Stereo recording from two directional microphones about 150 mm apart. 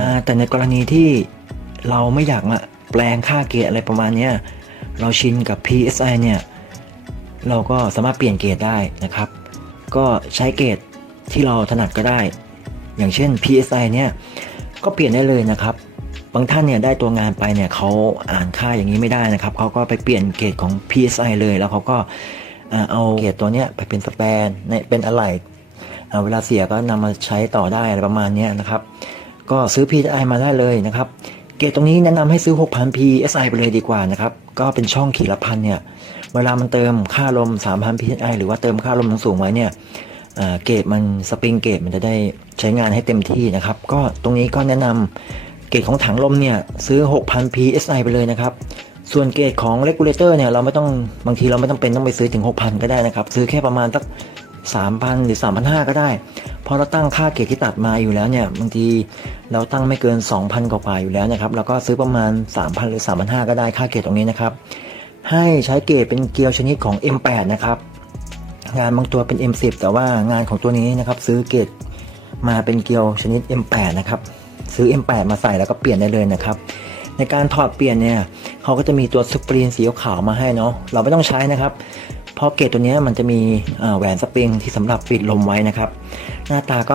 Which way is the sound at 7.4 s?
45° right (ahead or behind).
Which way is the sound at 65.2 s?
30° right (ahead or behind).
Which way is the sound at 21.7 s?
45° right (ahead or behind).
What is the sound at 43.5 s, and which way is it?
Speech, 40° right (ahead or behind).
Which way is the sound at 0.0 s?
45° right (ahead or behind).